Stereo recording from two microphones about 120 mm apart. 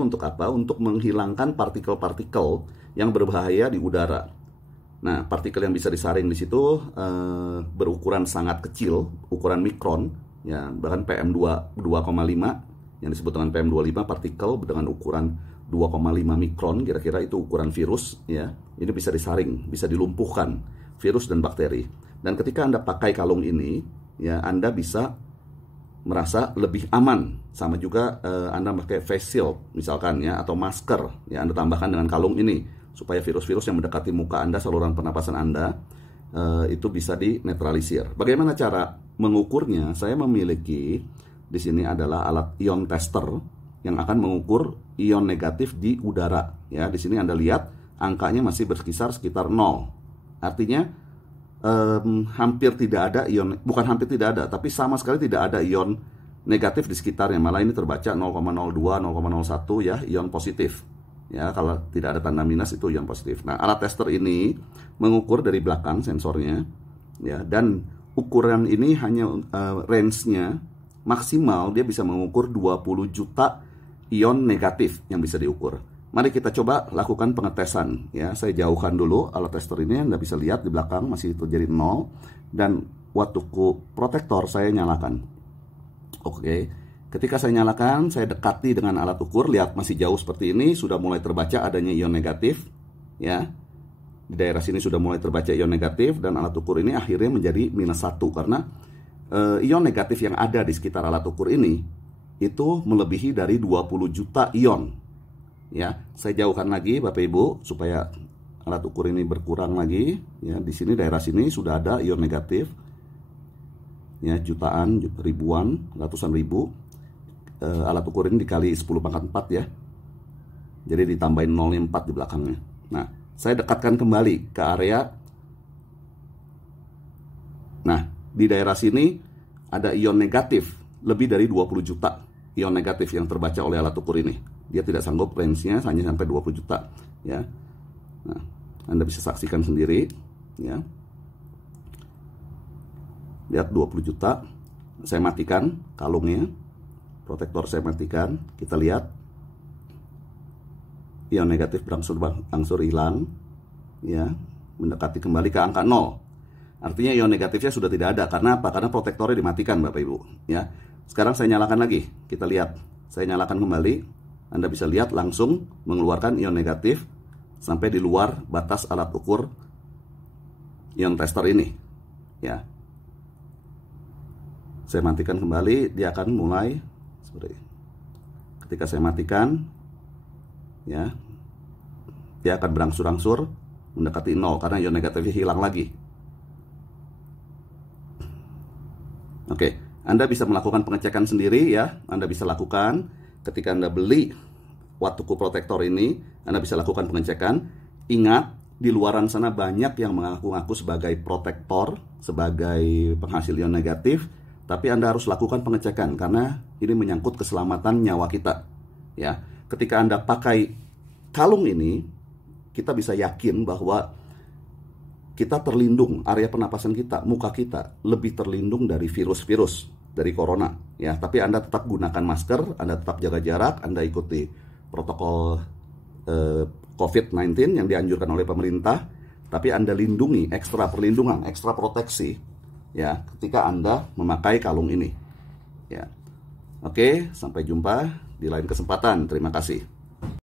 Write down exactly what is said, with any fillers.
Untuk apa? Untuk menghilangkan partikel-partikel yang berbahaya di udara. Nah, partikel yang bisa disaring di situ eh, berukuran sangat kecil, ukuran mikron, ya, bahkan P M dua koma lima yang disebut dengan P M dua puluh lima, partikel dengan ukuran dua koma lima mikron, kira-kira itu ukuran virus, ya. Ini bisa disaring, bisa dilumpuhkan virus dan bakteri. Dan ketika Anda pakai kalung ini, ya, Anda bisa merasa lebih aman. Sama juga eh, Anda pakai face shield misalkan, ya, atau masker, ya, Anda tambahkan dengan kalung ini supaya virus-virus yang mendekati muka Anda, saluran pernapasan Anda eh, itu bisa dinetralisir. Bagaimana cara mengukurnya? Saya memiliki di sini adalah alat ion tester yang akan mengukur ion negatif di udara, ya. Di sini Anda lihat angkanya masih berkisar sekitar nol. Artinya Um, hampir tidak ada ion, bukan hampir tidak ada, tapi sama sekali tidak ada ion negatif di sekitarnya. Malah ini terbaca nol koma nol dua, nol koma nol satu, ya, ion positif. Ya, kalau tidak ada tanda minus itu ion positif. Nah, alat tester ini mengukur dari belakang sensornya, ya, dan ukuran ini hanya uh, range-nya maksimal dia bisa mengukur dua puluh juta ion negatif yang bisa diukur. Mari kita coba lakukan pengetesan, ya. Saya jauhkan dulu alat tester ini, Anda bisa lihat di belakang masih terjadi nol, dan wattku protektor saya nyalakan. Oke, ketika saya nyalakan, saya dekati dengan alat ukur, lihat masih jauh seperti ini, sudah mulai terbaca adanya ion negatif, ya. Di daerah sini sudah mulai terbaca ion negatif, dan alat ukur ini akhirnya menjadi minus satu, karena e, ion negatif yang ada di sekitar alat ukur ini itu melebihi dari dua puluh juta ion. Ya, saya jauhkan lagi Bapak Ibu supaya alat ukur ini berkurang lagi. Ya, di sini daerah sini sudah ada ion negatif. Ya, jutaan, ribuan, ratusan ribu. E, alat ukur ini dikali sepuluh pangkat empat, ya. Jadi ditambahin nol empat di belakangnya. Nah, saya dekatkan kembali ke area. Nah, di daerah sini ada ion negatif lebih dari dua puluh juta ion negatif yang terbaca oleh alat ukur ini. Dia tidak sanggup, range-nya hanya sampai dua puluh juta, ya. Nah, Anda bisa saksikan sendiri, ya. Lihat dua puluh juta. Saya matikan kalungnya. Protektor saya matikan. Kita lihat ion negatif berangsur-angsur hilang, ya, mendekati kembali ke angka nol. Artinya ion negatifnya sudah tidak ada. Karena apa? Karena protektornya dimatikan, Bapak Ibu, ya. Sekarang saya nyalakan lagi. Kita lihat. Saya nyalakan kembali. Anda bisa lihat langsung mengeluarkan ion negatif sampai di luar batas alat ukur ion tester ini, ya. Saya matikan kembali, dia akan mulai seperti ketika saya matikan, ya, dia akan berangsur-angsur mendekati nol karena ion negatifnya hilang lagi. Oke, Anda bisa melakukan pengecekan sendiri, ya. Anda bisa lakukan ketika Anda beli wattku protektor ini, Anda bisa lakukan pengecekan. Ingat, di luaran sana banyak yang mengaku-ngaku sebagai protektor, sebagai penghasil ion negatif, tapi Anda harus lakukan pengecekan karena ini menyangkut keselamatan nyawa kita, ya. Ketika Anda pakai kalung ini, kita bisa yakin bahwa kita terlindung, area pernapasan kita, muka kita lebih terlindung dari virus-virus, dari corona, ya. Tapi Anda tetap gunakan masker, Anda tetap jaga jarak, Anda ikuti protokol eh, COVID sembilan belas yang dianjurkan oleh pemerintah, tapi Anda lindungi, ekstra perlindungan, ekstra proteksi, ya, ketika Anda memakai kalung ini, ya. Oke, sampai jumpa di lain kesempatan. Terima kasih.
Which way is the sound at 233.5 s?
30° left (ahead or behind).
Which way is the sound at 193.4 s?
5° left (ahead or behind).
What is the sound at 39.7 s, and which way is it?
Speech, 10° left (ahead or behind).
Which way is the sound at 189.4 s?
20° left (ahead or behind).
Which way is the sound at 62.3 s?
25° left (ahead or behind).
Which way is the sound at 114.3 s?
25° left (ahead or behind).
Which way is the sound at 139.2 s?
20° left (ahead or behind).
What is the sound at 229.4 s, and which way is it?
Speech, 10° left (ahead or behind).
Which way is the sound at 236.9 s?
10° left (ahead or behind).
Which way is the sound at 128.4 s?
20° left (ahead or behind).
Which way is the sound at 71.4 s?
20° left (ahead or behind).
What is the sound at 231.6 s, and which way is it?
Speech, 30° left (ahead or behind).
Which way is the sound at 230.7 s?
Centre (ahead or behind).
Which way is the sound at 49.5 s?
15° left (ahead or behind).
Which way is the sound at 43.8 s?
10° left (ahead or behind).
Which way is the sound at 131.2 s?
20° left (ahead or behind).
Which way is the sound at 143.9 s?
20° left (ahead or behind).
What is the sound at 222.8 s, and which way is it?
Speech, 15° left (ahead or behind).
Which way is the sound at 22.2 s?
5° left (ahead or behind).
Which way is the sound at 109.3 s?
20° left (ahead or behind).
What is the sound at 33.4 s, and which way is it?
Speech, 15° left (ahead or behind).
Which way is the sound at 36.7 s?
10° left (ahead or behind).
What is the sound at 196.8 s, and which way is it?
Speech, 20° left (ahead or behind).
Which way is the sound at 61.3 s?
10° left (ahead or behind).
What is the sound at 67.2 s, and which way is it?
Speech, 20° left (ahead or behind).